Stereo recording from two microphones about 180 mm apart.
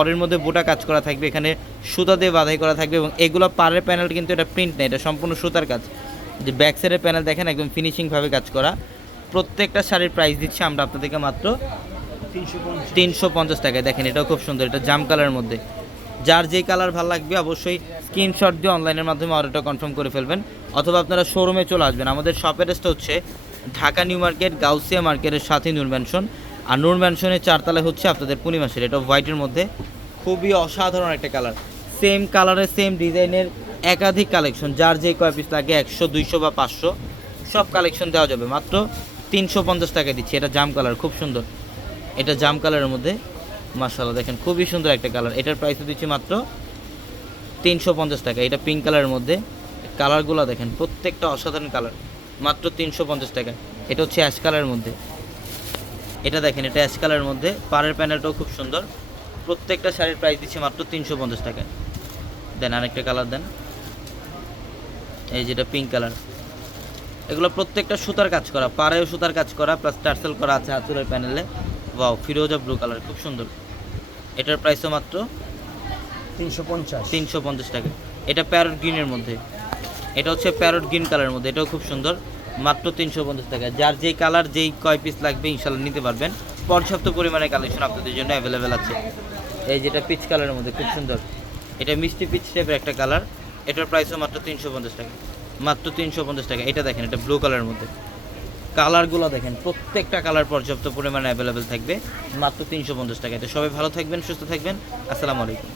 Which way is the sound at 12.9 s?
Centre (ahead or behind).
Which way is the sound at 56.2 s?
Centre (ahead or behind).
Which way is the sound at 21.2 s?
10° right (ahead or behind).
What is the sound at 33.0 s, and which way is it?
Speech, 15° left (ahead or behind).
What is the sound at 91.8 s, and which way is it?
Speech, centre (ahead or behind).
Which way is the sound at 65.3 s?
5° right (ahead or behind).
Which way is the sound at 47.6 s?
Centre (ahead or behind).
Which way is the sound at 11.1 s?
10° left (ahead or behind).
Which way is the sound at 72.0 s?
5° right (ahead or behind).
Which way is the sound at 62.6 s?
5° right (ahead or behind).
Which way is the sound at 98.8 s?
5° left (ahead or behind).